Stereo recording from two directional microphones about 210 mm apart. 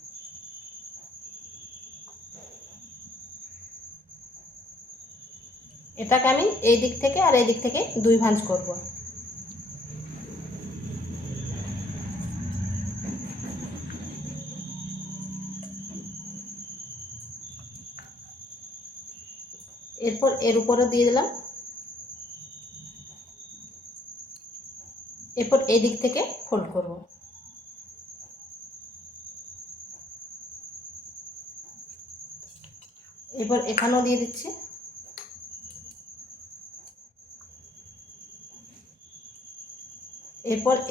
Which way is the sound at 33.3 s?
15° left (ahead or behind).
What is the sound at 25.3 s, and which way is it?
Speech, 15° left (ahead or behind).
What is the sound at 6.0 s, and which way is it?
A woman's voice, 10° left (ahead or behind).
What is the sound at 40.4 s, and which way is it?
Speech, 15° left (ahead or behind).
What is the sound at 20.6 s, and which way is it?
A woman's voice, 20° left (ahead or behind).